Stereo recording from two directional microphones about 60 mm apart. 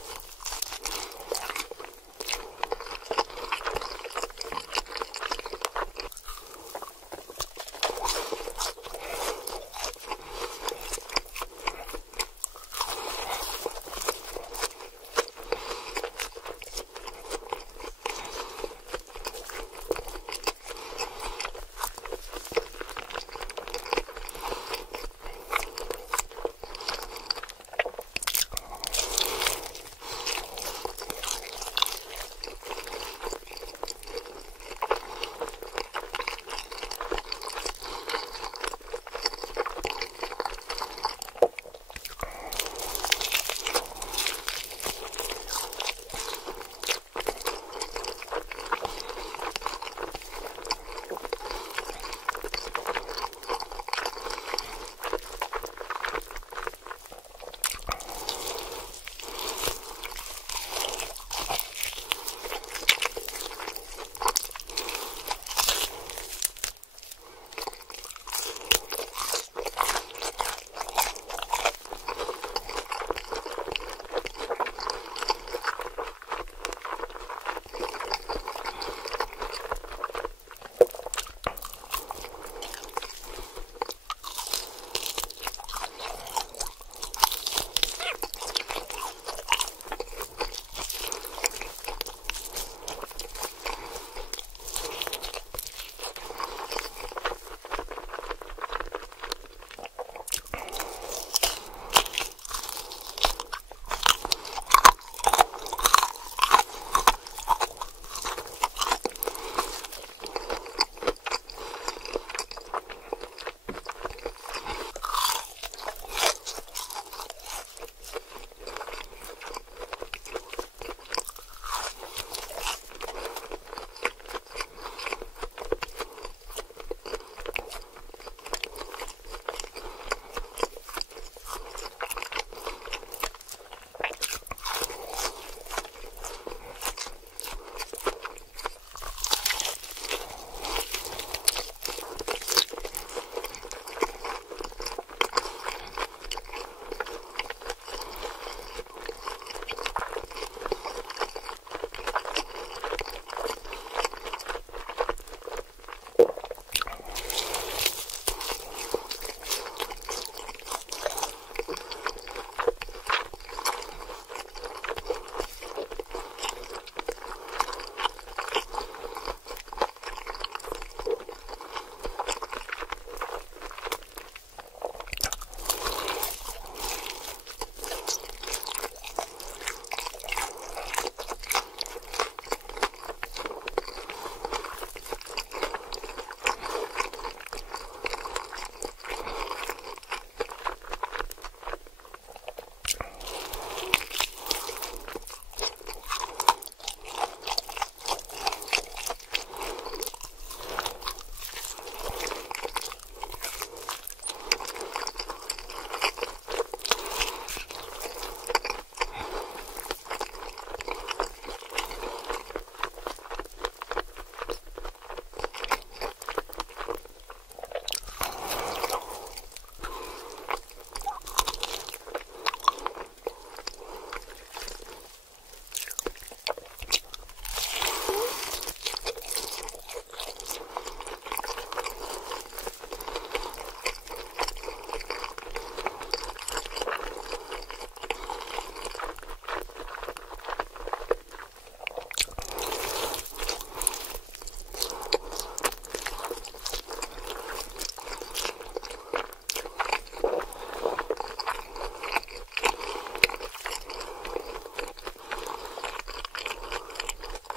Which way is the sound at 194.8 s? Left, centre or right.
Centre.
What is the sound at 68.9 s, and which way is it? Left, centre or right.
Crunch, centre.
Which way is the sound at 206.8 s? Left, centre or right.
Centre.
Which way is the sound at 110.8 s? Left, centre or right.
Centre.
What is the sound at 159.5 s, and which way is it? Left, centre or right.
Crunch, centre.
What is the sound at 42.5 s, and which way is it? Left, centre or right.
Crumpling, centre.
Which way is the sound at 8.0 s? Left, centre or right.
Centre.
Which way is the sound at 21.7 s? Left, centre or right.
Centre.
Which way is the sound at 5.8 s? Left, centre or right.
Centre.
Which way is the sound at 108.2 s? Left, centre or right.
Centre.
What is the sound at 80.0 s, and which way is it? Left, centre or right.
Patter, centre.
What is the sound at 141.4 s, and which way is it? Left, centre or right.
Crunch, centre.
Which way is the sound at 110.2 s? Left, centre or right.
Centre.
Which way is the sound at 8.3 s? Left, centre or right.
Centre.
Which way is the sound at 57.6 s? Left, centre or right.
Centre.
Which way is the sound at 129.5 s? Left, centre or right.
Centre.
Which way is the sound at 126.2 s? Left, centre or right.
Centre.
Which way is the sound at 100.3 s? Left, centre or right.
Centre.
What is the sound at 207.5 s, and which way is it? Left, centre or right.
Biting, centre.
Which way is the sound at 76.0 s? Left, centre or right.
Centre.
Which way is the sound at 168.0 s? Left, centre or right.
Centre.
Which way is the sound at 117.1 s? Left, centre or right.
Centre.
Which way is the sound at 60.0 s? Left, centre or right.
Centre.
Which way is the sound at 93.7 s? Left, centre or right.
Centre.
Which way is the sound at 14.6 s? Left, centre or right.
Centre.